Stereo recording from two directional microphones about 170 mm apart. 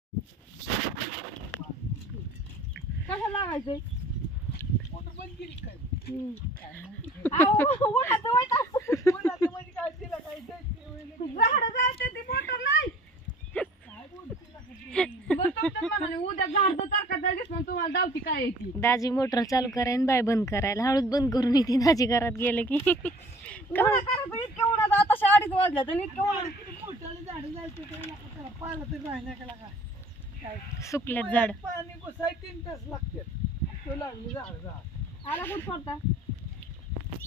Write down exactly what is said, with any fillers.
कसं लागायचंय मोटर बंद केली काय अहो उन्हाचं वाईट उन्हाचं म्हणजे काय तिला काय झाड जाते ती मोटर नाही काय बोलते मग तुमच्या मनाने उद्या झाड तरका दिसणार तुम्हाला धावती काय येते दाजी मोटर चालू करायला बाय बंद करायला हळूच बंद करून येते दाजी घरात गेले की काय करायचं इतक्या उन्हात आता अडीच वाजल्या तर इतक्या उन्हात किती मोठ्याला झाड जायचं त्याला पाहिलं तरी राहिल्या का काय सुकल्यात झाड पाणी घुसाय तीन तास लागते तो लागली झाड झाड आला कुठं सोडता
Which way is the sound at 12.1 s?
85° left.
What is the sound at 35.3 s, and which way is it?
Speech, 15° left (ahead or behind).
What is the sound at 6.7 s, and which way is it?
Speech, 10° left (ahead or behind).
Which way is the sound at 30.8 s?
15° left (ahead or behind).